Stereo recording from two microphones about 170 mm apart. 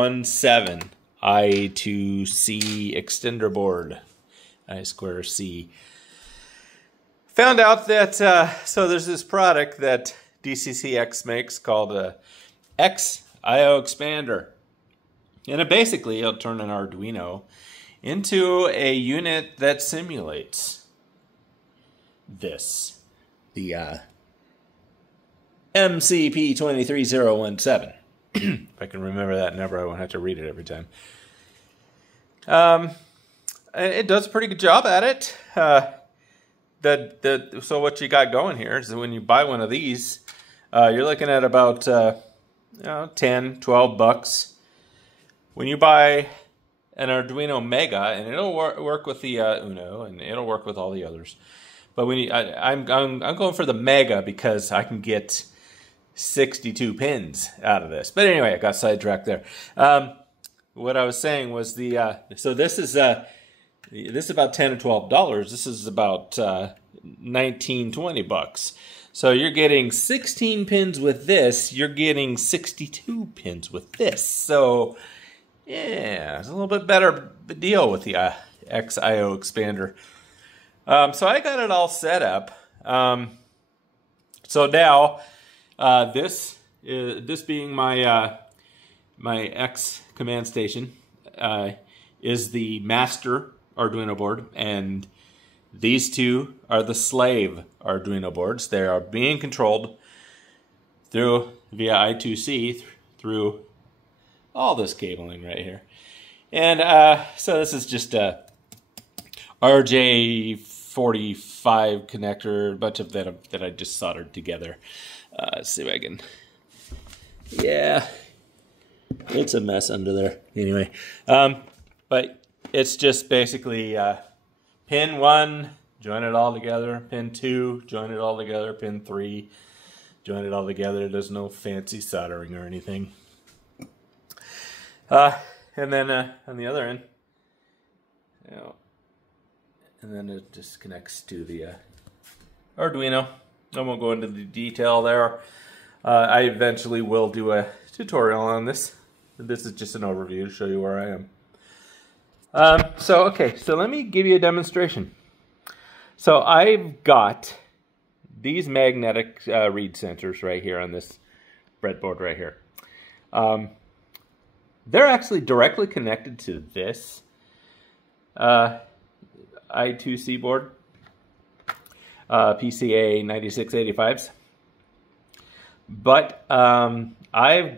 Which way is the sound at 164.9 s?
15° left (ahead or behind).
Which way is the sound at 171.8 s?
15° left (ahead or behind).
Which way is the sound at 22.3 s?
10° right (ahead or behind).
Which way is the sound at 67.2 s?
5° right (ahead or behind).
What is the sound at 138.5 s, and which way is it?
Speech, 15° right (ahead or behind).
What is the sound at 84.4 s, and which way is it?
Speech, centre (ahead or behind).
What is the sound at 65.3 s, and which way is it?
Speech, centre (ahead or behind).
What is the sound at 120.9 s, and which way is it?
Speech, 10° right (ahead or behind).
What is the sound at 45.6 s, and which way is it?
Speech, centre (ahead or behind).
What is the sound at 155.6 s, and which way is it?
Speech, 10° left (ahead or behind).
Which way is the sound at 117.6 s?
25° right (ahead or behind).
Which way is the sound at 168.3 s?
15° left (ahead or behind).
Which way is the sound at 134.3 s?
10° right (ahead or behind).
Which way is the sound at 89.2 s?
10° right (ahead or behind).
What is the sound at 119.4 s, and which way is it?
Speech, 30° right (ahead or behind).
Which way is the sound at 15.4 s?
5° right (ahead or behind).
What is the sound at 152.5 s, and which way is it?
Speech, 5° right (ahead or behind).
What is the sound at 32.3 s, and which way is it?
A man's voice, 5° left (ahead or behind).